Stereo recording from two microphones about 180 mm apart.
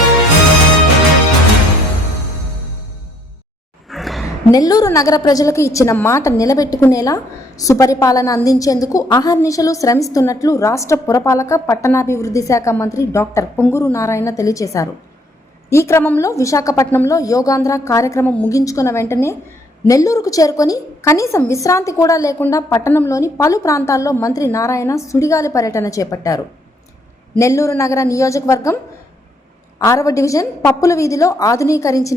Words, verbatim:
నెల్లూరు నగర ప్రజలకు ఇచ్చిన మాట నిలబెట్టుకునేలా సుపరిపాలన అందించేందుకు అహర్నిశలు శ్రమిస్తున్నట్లు రాష్ట్ర పురపాలక పట్టణాభివృద్ధి శాఖ మంత్రి డాక్టర్ పొంగూరు నారాయణ తెలియజేశారు. ఈ క్రమంలో విశాఖపట్నంలో యోగాంధ్ర కార్యక్రమం ముగించుకున్న వెంటనే నెల్లూరుకు చేరుకొని కనీసం విశ్రాంతి కూడా లేకుండా పట్టణంలోని పలు ప్రాంతాల్లో మంత్రి నారాయణ సుడిగాలి పర్యటన చేపట్టారు. నెల్లూరు నగర నియోజకవర్గం ఆరవ డివిజన్ పప్పుల వీధిలో ఆధునీకరించిన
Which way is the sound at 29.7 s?
15° left (ahead or behind).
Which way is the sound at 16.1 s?
15° left (ahead or behind).